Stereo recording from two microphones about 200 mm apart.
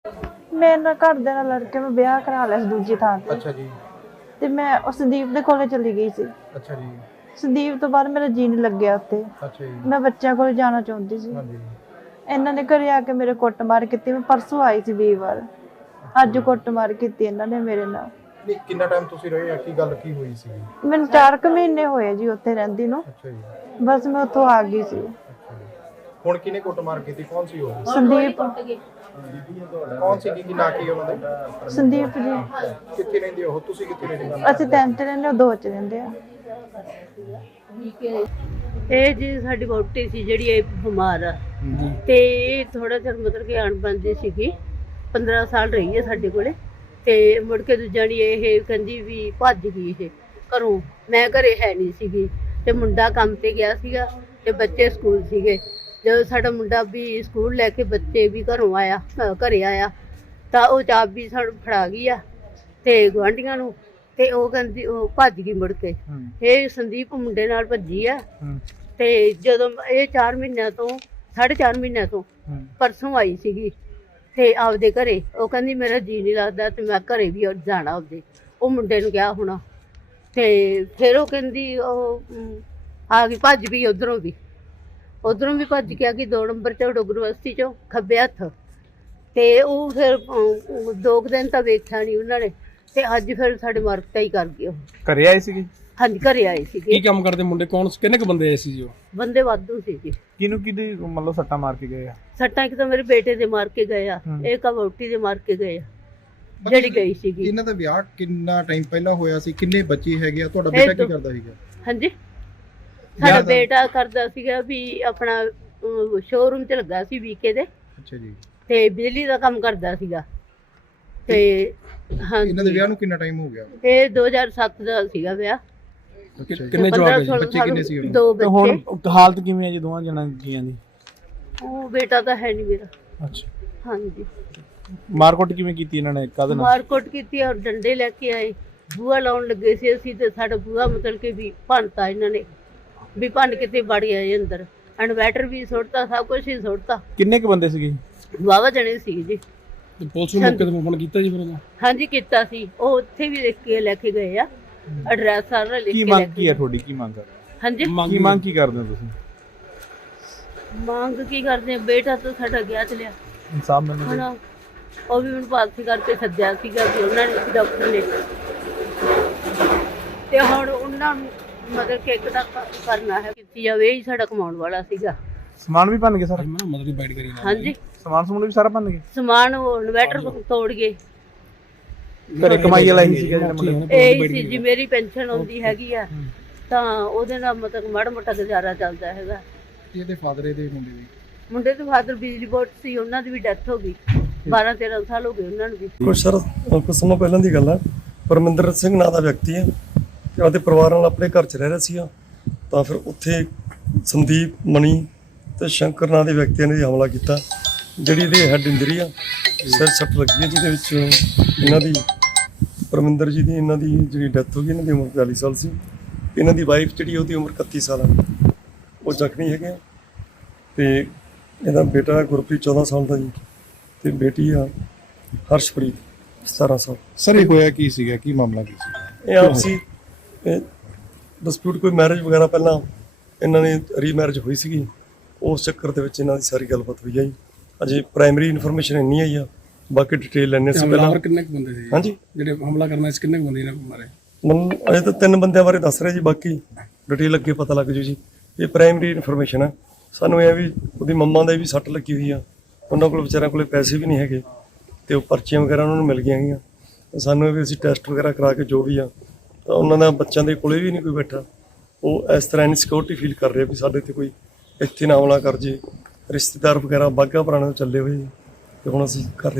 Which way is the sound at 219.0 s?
10° left (ahead or behind).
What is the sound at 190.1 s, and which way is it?
Speech, 60° left (ahead or behind).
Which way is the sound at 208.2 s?
50° right (ahead or behind).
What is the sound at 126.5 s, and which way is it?
Speech, 25° left (ahead or behind).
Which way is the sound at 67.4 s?
10° left (ahead or behind).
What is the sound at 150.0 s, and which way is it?
A man's voice, 30° left (ahead or behind).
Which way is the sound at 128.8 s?
25° right (ahead or behind).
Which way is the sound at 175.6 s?
15° right (ahead or behind).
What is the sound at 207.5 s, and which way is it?
Music, 50° right (ahead or behind).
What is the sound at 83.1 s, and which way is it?
A woman's voice, 10° left (ahead or behind).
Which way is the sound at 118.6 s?
10° left (ahead or behind).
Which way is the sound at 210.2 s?
50° right (ahead or behind).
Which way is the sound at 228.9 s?
5° left (ahead or behind).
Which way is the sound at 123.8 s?
10° left (ahead or behind).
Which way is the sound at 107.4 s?
70° left (ahead or behind).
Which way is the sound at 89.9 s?
10° left (ahead or behind).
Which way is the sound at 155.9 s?
20° right (ahead or behind).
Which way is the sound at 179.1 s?
10° left (ahead or behind).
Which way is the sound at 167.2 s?
45° right (ahead or behind).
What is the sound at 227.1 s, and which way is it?
Speech, 40° left (ahead or behind).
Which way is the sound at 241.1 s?
60° right (ahead or behind).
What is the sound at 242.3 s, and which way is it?
Speech, 60° right (ahead or behind).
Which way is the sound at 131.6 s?
10° left (ahead or behind).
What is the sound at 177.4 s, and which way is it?
Speech, 5° left (ahead or behind).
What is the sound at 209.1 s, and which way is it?
Music, 55° right (ahead or behind).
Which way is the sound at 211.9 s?
55° right (ahead or behind).